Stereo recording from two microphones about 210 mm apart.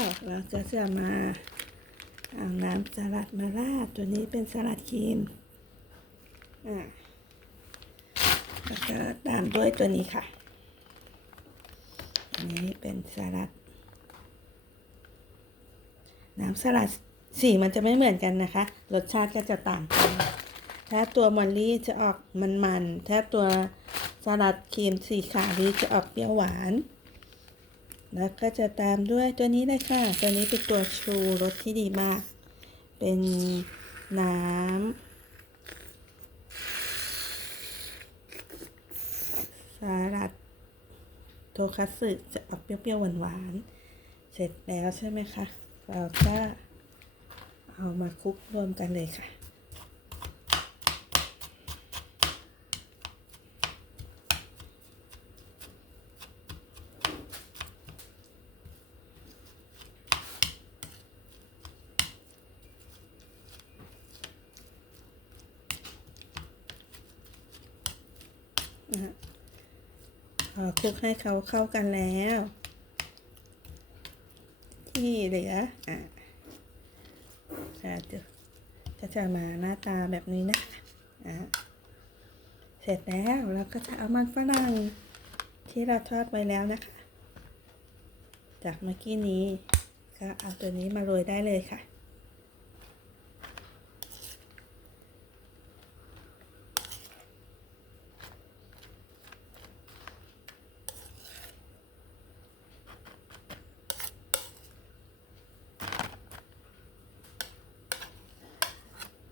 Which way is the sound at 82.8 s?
35° right (ahead or behind).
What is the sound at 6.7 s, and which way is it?
Speech, 35° right (ahead or behind).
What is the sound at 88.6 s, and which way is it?
Speech, 35° right (ahead or behind).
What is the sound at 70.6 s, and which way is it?
Speech, 35° right (ahead or behind).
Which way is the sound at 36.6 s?
50° right (ahead or behind).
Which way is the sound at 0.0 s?
50° right (ahead or behind).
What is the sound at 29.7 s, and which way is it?
Speech, 50° right (ahead or behind).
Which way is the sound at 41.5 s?
35° right (ahead or behind).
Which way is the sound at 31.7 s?
30° right (ahead or behind).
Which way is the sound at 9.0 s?
35° right (ahead or behind).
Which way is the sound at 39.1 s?
30° right (ahead or behind).